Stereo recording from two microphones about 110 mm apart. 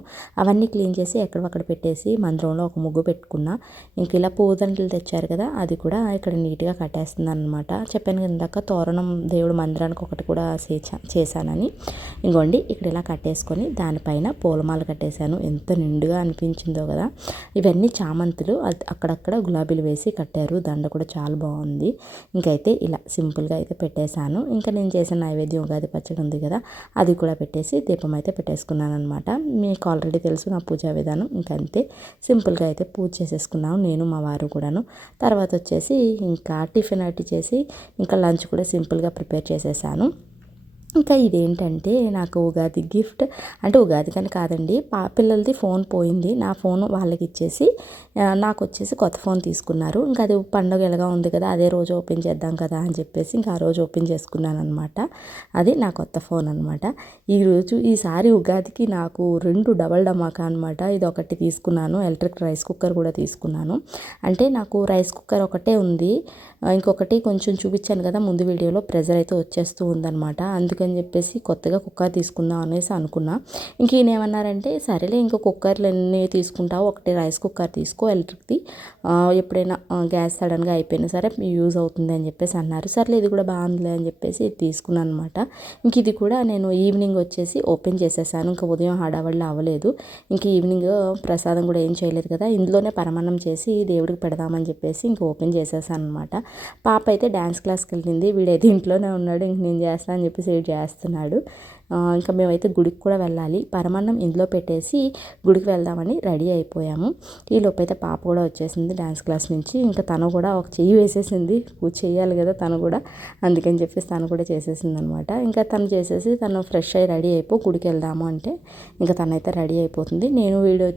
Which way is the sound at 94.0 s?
30° left (ahead or behind).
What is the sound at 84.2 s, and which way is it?
A woman's voice, 20° right (ahead or behind).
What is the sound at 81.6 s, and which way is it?
A woman's voice, 15° right (ahead or behind).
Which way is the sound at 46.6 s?
5° right (ahead or behind).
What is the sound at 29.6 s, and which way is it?
Speech, 20° right (ahead or behind).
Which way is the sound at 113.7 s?
15° right (ahead or behind).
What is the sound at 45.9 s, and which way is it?
Speech, 20° right (ahead or behind).